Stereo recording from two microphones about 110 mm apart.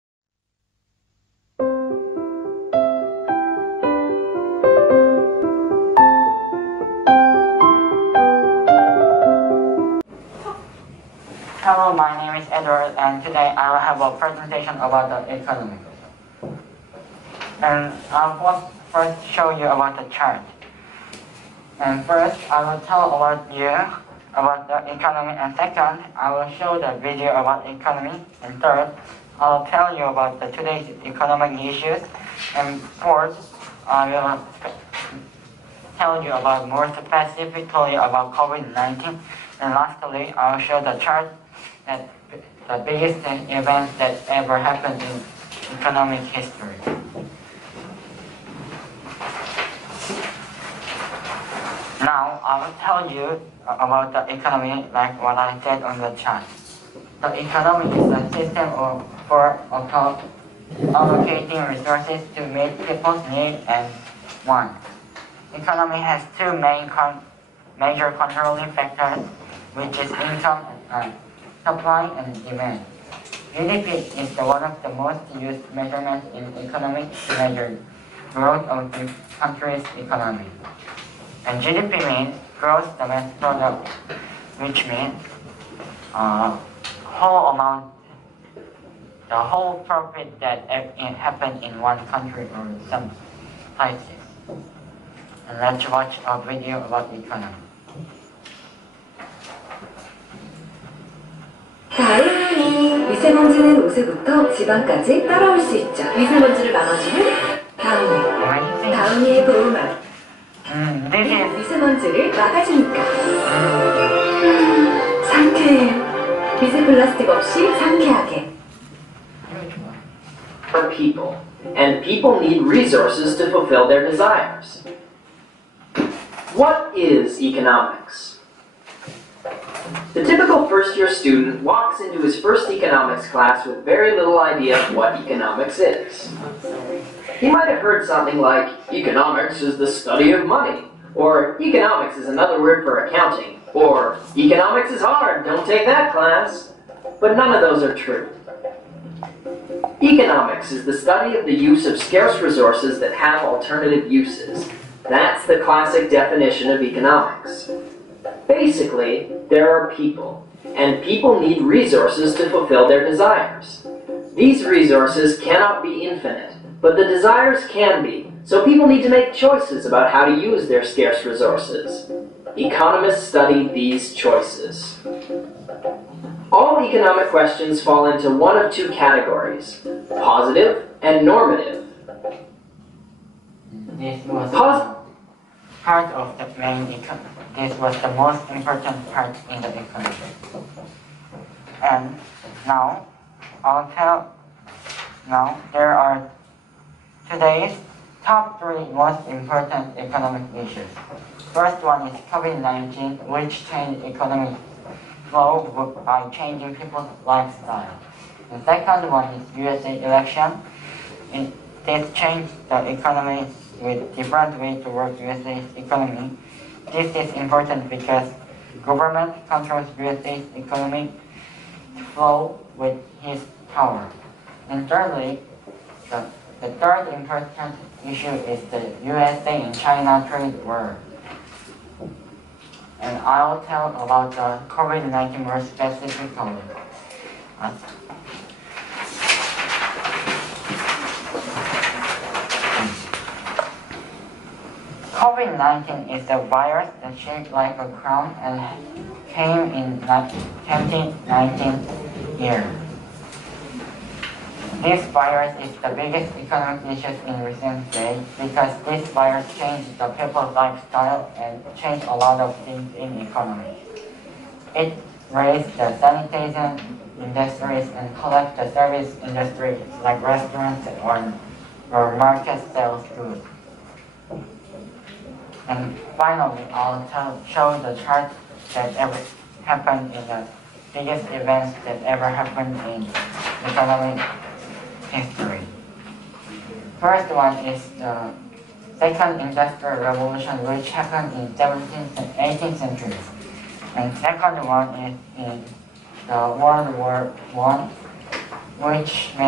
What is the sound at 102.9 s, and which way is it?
Music, 5° right (ahead or behind).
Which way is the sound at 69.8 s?
30° right (ahead or behind).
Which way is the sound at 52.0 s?
30° right (ahead or behind).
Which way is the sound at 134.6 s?
Centre (ahead or behind).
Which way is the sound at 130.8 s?
Centre (ahead or behind).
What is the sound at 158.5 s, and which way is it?
Speech, centre (ahead or behind).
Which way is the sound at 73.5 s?
30° right (ahead or behind).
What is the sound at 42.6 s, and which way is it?
Speech, 30° right (ahead or behind).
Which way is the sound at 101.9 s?
Centre (ahead or behind).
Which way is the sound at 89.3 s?
25° right (ahead or behind).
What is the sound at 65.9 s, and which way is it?
A man's voice, 30° right (ahead or behind).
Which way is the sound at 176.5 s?
Centre (ahead or behind).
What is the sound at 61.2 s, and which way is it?
A man's voice, 30° right (ahead or behind).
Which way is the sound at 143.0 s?
Centre (ahead or behind).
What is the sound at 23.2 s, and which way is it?
Speech, 30° right (ahead or behind).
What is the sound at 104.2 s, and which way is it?
A woman's voice, centre (ahead or behind).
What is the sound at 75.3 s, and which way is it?
A man's voice, 30° right (ahead or behind).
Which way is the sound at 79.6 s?
30° right (ahead or behind).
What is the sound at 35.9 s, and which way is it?
Speech, 25° right (ahead or behind).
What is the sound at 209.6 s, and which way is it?
A woman's voice, 25° right (ahead or behind).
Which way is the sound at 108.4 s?
25° right (ahead or behind).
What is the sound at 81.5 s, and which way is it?
A man's voice, 30° right (ahead or behind).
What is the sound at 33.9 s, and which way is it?
Speech, 25° right (ahead or behind).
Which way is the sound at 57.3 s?
25° right (ahead or behind).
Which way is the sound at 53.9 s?
25° right (ahead or behind).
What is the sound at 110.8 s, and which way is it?
Speech, 25° right (ahead or behind).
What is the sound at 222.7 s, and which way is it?
Speech, 30° right (ahead or behind).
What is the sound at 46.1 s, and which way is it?
A man's voice, 25° right (ahead or behind).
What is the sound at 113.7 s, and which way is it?
Music, 10° right (ahead or behind).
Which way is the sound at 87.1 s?
25° right (ahead or behind).